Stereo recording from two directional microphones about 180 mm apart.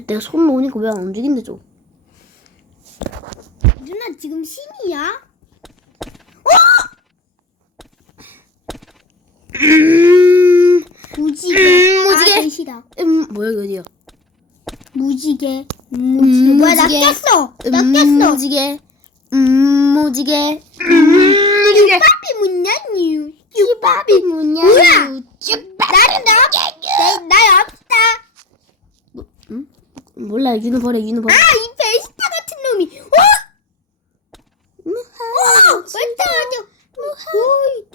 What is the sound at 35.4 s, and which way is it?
Baby cry, 50° left (ahead or behind).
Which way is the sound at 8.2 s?
10° right (ahead or behind).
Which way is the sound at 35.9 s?
45° left (ahead or behind).